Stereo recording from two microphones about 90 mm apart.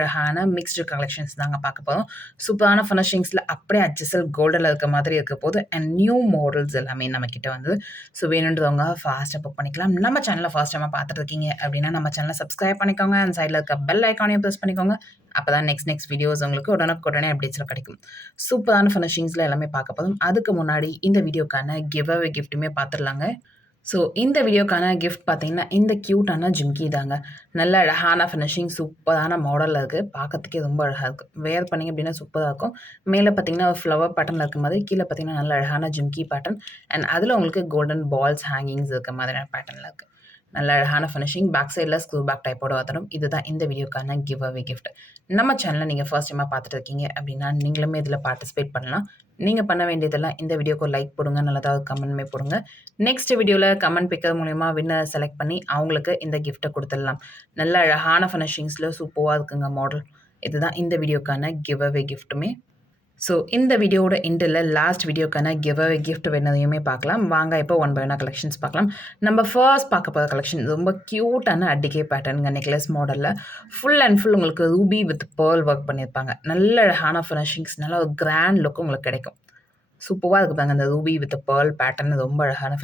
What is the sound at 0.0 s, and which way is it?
Speech, 25° left (ahead or behind).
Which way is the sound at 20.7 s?
35° left (ahead or behind).